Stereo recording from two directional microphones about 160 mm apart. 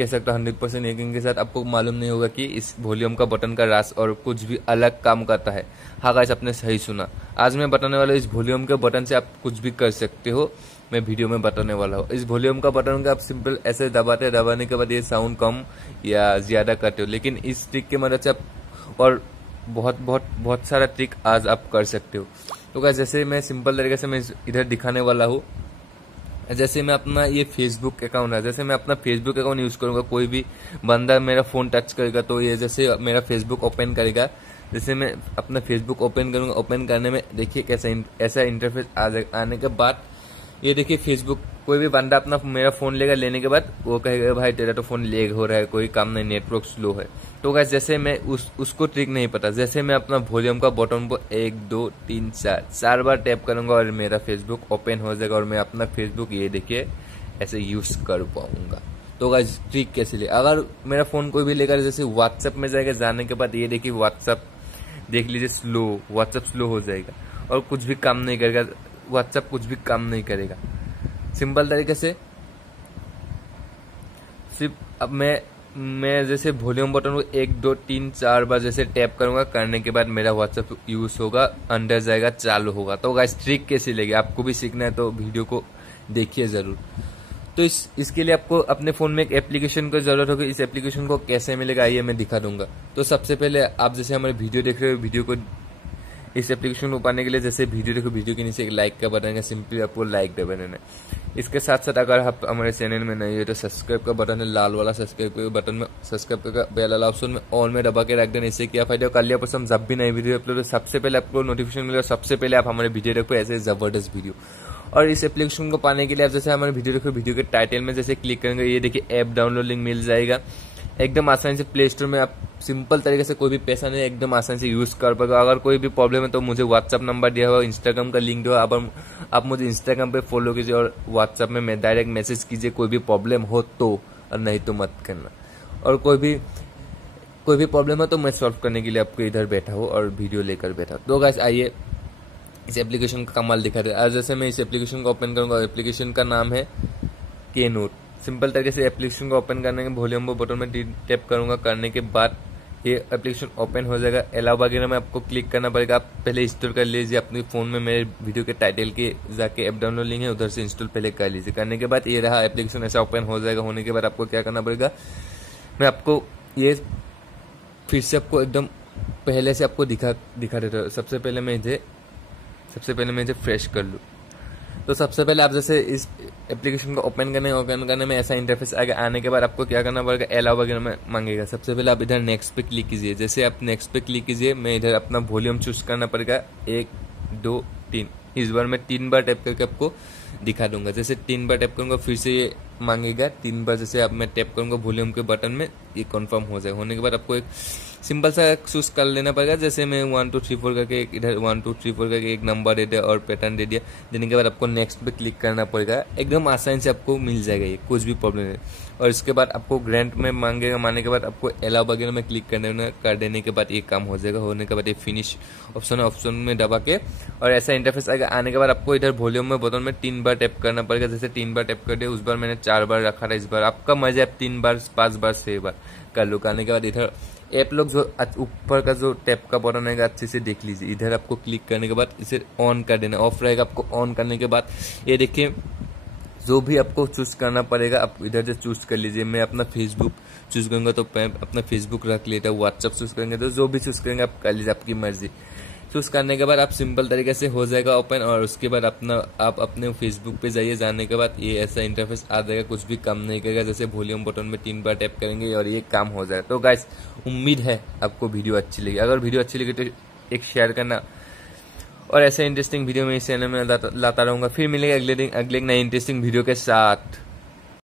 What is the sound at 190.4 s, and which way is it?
A man's voice, 45° left (ahead or behind).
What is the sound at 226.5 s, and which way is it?
Speech, 30° left (ahead or behind).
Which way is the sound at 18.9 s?
10° left (ahead or behind).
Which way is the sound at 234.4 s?
40° left (ahead or behind).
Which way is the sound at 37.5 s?
20° left (ahead or behind).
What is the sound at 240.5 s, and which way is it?
Speech, 60° left (ahead or behind).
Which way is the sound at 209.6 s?
15° left (ahead or behind).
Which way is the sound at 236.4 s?
20° left (ahead or behind).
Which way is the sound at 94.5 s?
20° left (ahead or behind).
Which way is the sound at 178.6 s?
10° left (ahead or behind).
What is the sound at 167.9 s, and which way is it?
Speech, 40° left (ahead or behind).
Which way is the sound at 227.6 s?
15° left (ahead or behind).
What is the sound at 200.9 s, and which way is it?
A man's voice, 40° left (ahead or behind).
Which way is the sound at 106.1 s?
25° left (ahead or behind).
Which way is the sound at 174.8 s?
20° left (ahead or behind).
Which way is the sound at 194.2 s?
40° left (ahead or behind).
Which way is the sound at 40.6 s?
35° left (ahead or behind).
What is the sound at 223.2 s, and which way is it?
A man's voice, 5° left (ahead or behind).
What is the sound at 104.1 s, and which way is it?
Speech, 20° left (ahead or behind).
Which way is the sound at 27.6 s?
20° left (ahead or behind).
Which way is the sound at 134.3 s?
20° left (ahead or behind).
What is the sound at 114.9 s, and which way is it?
Speech, 15° left (ahead or behind).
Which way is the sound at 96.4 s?
10° left (ahead or behind).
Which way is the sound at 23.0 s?
15° left (ahead or behind).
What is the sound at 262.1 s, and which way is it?
Speech, 10° left (ahead or behind).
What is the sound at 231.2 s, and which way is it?
Speech, 35° left (ahead or behind).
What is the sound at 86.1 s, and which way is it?
Speech, 25° left (ahead or behind).